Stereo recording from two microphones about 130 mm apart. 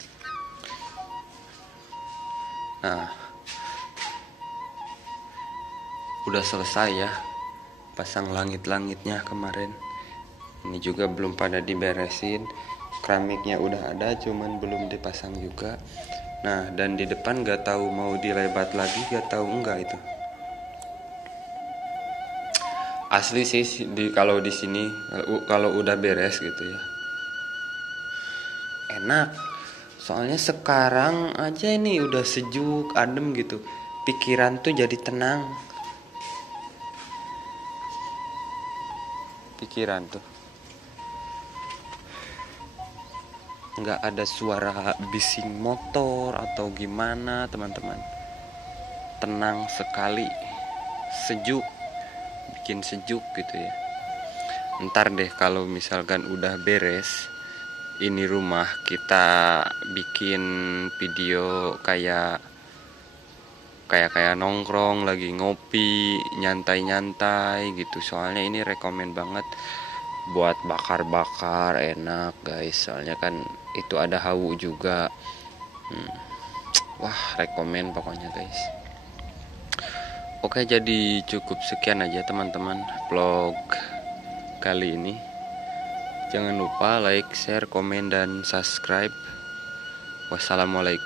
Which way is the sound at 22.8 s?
Centre (ahead or behind).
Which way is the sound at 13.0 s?
55° right (ahead or behind).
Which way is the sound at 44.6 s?
15° right (ahead or behind).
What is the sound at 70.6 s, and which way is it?
Speech, centre (ahead or behind).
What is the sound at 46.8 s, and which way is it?
Speech, 10° left (ahead or behind).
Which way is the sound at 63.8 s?
5° left (ahead or behind).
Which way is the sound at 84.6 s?
20° right (ahead or behind).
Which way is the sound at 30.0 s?
30° right (ahead or behind).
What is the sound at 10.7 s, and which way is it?
Speech, 45° left (ahead or behind).